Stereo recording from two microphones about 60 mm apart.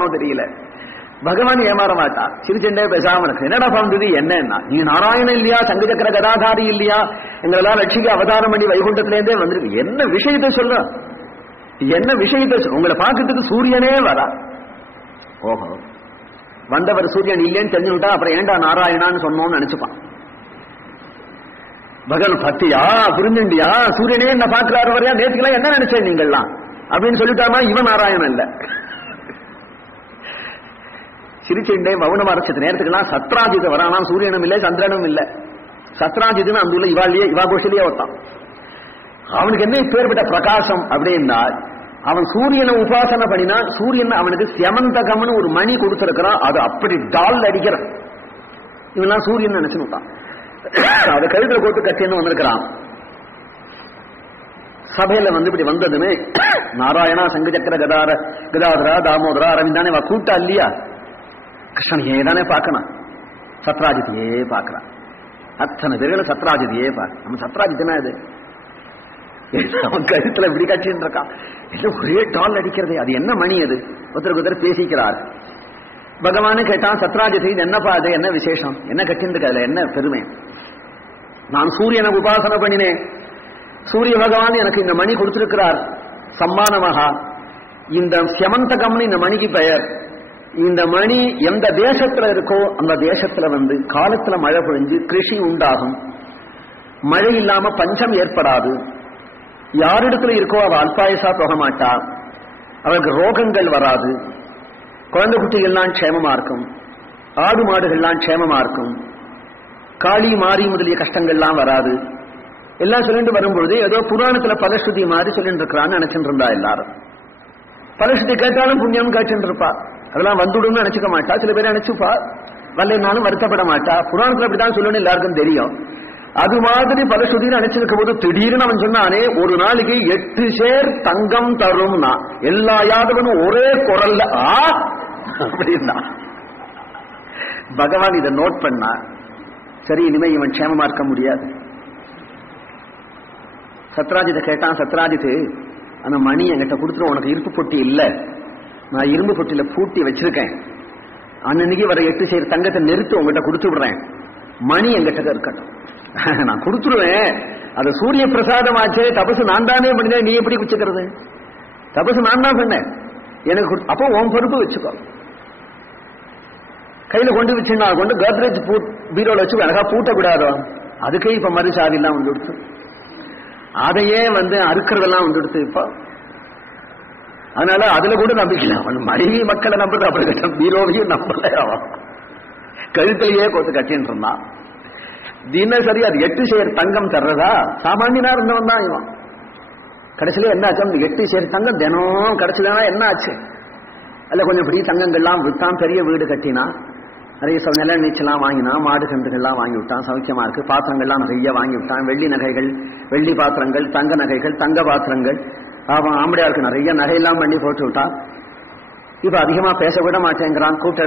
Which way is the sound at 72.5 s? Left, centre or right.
Left.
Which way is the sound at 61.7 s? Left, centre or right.
Left.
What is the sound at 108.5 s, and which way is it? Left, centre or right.
A man's voice, left.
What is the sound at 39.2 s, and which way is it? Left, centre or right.
A man's voice, left.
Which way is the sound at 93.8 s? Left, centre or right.
Left.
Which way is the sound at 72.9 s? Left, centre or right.
Left.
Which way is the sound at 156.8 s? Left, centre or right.
Left.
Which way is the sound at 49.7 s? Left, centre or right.
Left.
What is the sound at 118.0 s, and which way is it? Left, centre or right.
A man's voice, left.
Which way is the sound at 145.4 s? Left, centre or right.
Left.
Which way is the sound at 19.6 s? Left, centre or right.
Left.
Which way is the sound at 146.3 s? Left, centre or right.
Left.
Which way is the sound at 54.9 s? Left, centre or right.
Left.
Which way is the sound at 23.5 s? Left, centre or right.
Left.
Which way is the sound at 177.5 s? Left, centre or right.
Left.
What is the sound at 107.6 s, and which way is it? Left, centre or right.
A man's voice, left.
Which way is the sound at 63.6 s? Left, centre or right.
Left.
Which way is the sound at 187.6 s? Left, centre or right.
Left.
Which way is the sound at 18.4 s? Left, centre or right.
Left.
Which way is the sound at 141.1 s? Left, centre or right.
Left.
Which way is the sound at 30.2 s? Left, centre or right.
Left.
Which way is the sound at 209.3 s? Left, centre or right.
Left.